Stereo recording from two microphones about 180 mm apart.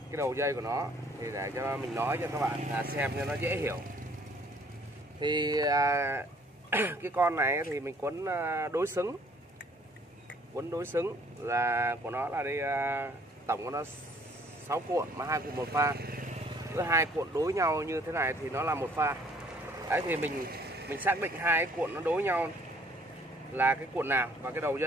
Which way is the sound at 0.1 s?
15° right (ahead or behind).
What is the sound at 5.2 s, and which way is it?
Speech, 25° right (ahead or behind).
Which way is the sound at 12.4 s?
15° right (ahead or behind).